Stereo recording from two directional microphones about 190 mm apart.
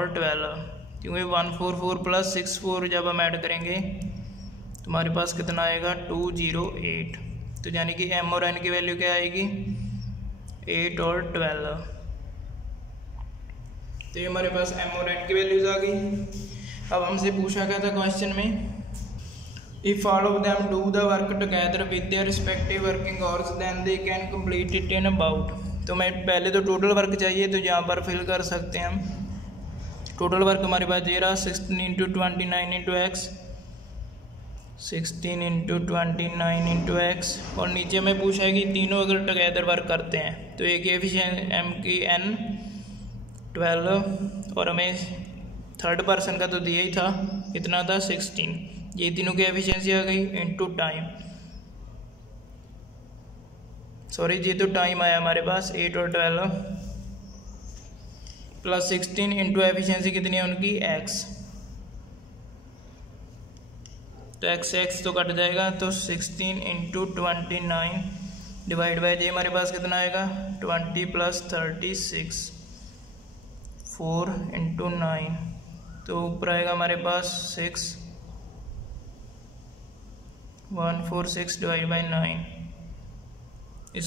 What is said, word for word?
और ट्वेल्व, क्योंकि one four four plus six four जब हम ऐड करेंगे तुम्हारे पास कितना आएगा टू ज़ीरो एट। तो यानी कि एम और एन की वैल्यू क्या आएगी एट और ट्वेल्व। तो ये हमारे पास एम और एन की वैल्यूज आ गई। अब हमसे पूछा गया था क्वेश्चन में if all of them do the work together with their respective working hours then they can complete it in about. तो मैं पहले तो टोटल वर्क चाहिए, तो यहाँ पर फिल कर सकते हैं हम। टोटल वर्क हमारे पास ये रहा sixteen into twenty nine into x, sixteen into twenty nine into x, और नीचे में पूछा है कि तीनों अगर टुगेदर वर्क करते हैं तो एक एफिशिएंट एम की एन ट्वेल्व और हमें थर्ड पर्सन का तो दिया ही था, इतना था सिक्सटीन, ये तीनों की एफिशिएंसी आ गई इनटू टाइम, सॉरी ये तो टाइम आया हमारे पास एट और twelve plus sixteen into efficiency कितनी है उनकी एक्स, तो एक्स एक्स तो कट जाएगा, तो sixteen into twenty nine divide by ये हमारे पास कितना आएगा twenty plus thirty six, four into nine, तो ऊपर आएगा हमारे पास six, one four six divide by nine.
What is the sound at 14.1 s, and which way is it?
A man's voice, 15° right (ahead or behind).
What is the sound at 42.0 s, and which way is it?
A man's voice, 25° right (ahead or behind).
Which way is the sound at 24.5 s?
30° right (ahead or behind).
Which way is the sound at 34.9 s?
20° right (ahead or behind).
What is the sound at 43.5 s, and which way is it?
A man's voice, 25° right (ahead or behind).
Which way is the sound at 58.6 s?
25° right (ahead or behind).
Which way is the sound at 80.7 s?
15° right (ahead or behind).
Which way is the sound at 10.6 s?
15° right (ahead or behind).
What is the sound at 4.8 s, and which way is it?
A man's voice, 15° right (ahead or behind).